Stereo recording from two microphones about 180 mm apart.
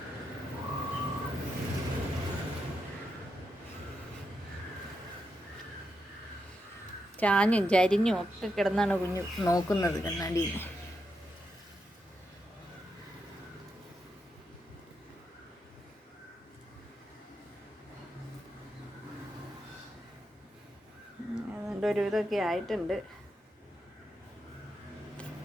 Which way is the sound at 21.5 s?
5° right (ahead or behind).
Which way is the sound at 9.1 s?
20° left (ahead or behind).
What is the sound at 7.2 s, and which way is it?
A woman's voice, 5° left (ahead or behind).